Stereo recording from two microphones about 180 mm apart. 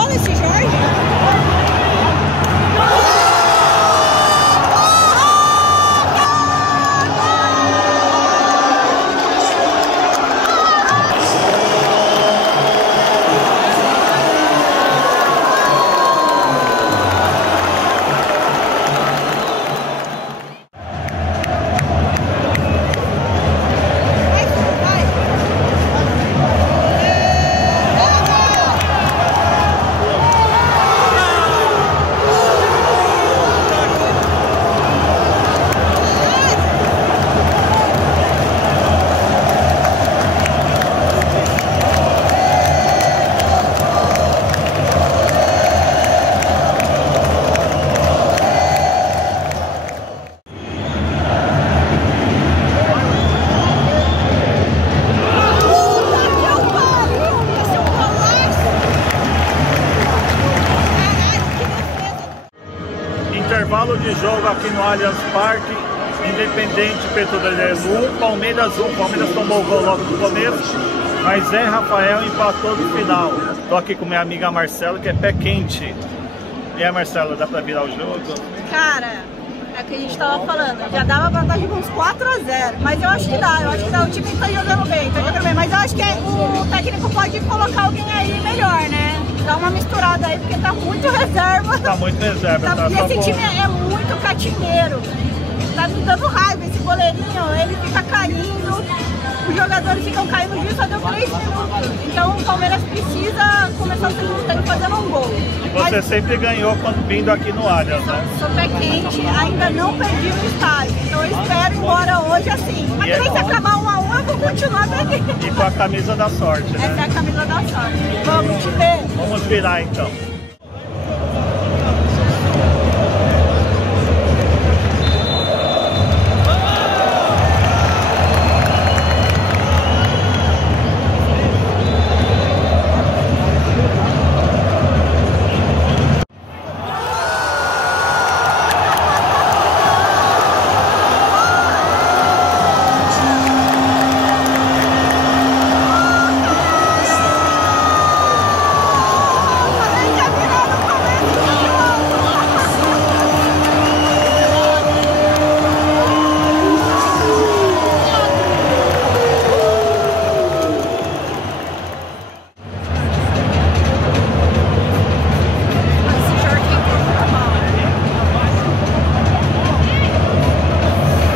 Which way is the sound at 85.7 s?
15° right (ahead or behind).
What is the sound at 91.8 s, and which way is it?
Speech, 5° left (ahead or behind).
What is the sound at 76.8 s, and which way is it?
Speech, 5° left (ahead or behind).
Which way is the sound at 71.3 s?
10° right (ahead or behind).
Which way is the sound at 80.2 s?
15° right (ahead or behind).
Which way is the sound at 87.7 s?
10° right (ahead or behind).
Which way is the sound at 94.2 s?
10° right (ahead or behind).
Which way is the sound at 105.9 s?
10° left (ahead or behind).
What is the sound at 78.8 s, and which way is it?
Speech, 15° right (ahead or behind).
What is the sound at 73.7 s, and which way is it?
Speech, 10° right (ahead or behind).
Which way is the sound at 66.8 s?
5° right (ahead or behind).